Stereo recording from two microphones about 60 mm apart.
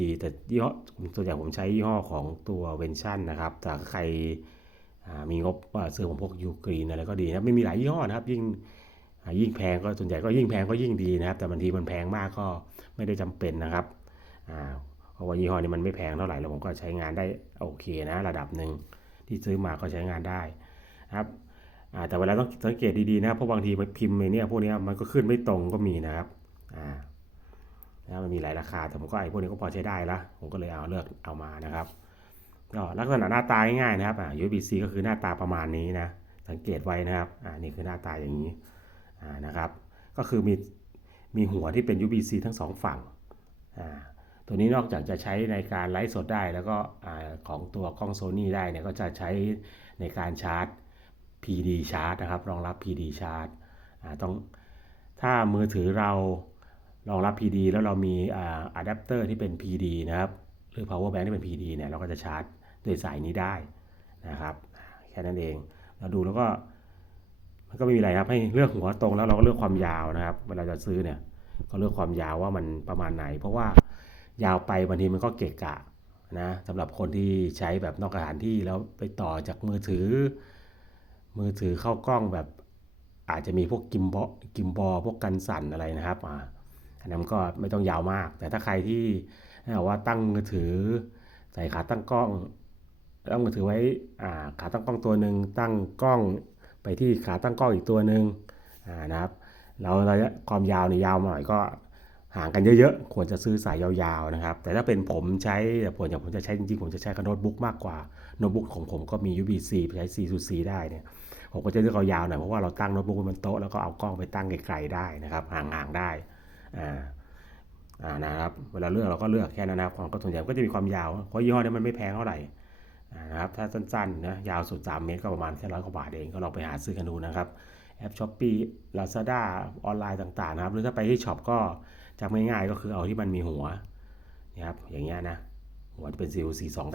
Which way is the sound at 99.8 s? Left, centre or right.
Right.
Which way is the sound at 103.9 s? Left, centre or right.
Right.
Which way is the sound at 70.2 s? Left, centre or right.
Centre.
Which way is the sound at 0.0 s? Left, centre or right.
Centre.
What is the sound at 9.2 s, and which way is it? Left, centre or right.
Speech, right.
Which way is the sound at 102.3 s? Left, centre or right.
Right.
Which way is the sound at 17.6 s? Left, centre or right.
Right.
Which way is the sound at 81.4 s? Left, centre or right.
Centre.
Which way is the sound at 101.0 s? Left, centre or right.
Right.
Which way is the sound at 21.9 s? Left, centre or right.
Right.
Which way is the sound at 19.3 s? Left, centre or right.
Right.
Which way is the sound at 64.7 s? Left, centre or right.
Right.